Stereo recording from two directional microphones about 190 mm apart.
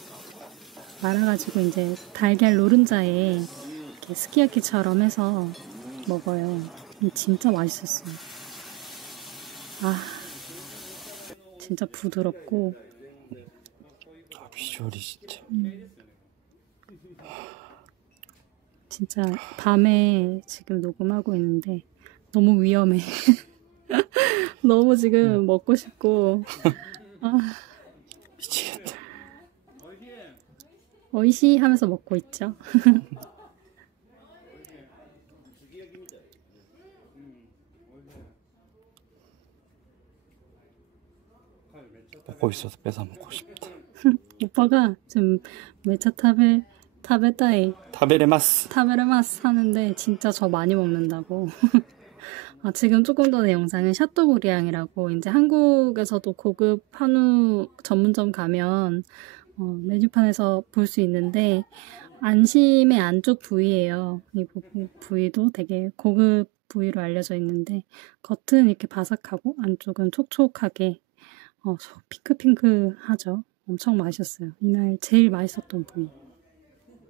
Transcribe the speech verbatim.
말아가지고 이제 달걀 노른자에 이렇게 스키야키처럼 해서 먹어요. 진짜 맛있었어요. 아, 진짜 부드럽고. 아, 비주얼이 진짜. 음. 진짜 밤에 지금 녹음하고 있는데 너무 위험해. 너무 지금 먹고 싶고. 아, 미치겠다. 어이시 하면서 먹고 있죠. 먹고 있어서 뺏어 먹고 싶다. 오빠가 지금 메차 타베 타베타이 타베레마스 타베레마스 하는데 진짜 저 많이 먹는다고. 아, 지금 조금 전에 영상은 샤또브리앙이라고 이제 한국에서도 고급 한우 전문점 가면 어, 메뉴판에서 볼 수 있는데 안심의 안쪽 부위예요. 이 부위도 되게 고급 부위로 알려져 있는데 겉은 이렇게 바삭하고 안쪽은 촉촉하게 어, 핑크핑크하죠. 엄청 맛있었어요. 이날 제일 맛있었던 부위.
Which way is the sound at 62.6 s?
40° right (ahead or behind).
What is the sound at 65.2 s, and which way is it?
Speech, 40° right (ahead or behind).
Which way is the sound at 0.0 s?
Centre (ahead or behind).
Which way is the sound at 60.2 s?
40° right (ahead or behind).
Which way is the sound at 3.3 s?
Centre (ahead or behind).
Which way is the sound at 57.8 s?
40° right (ahead or behind).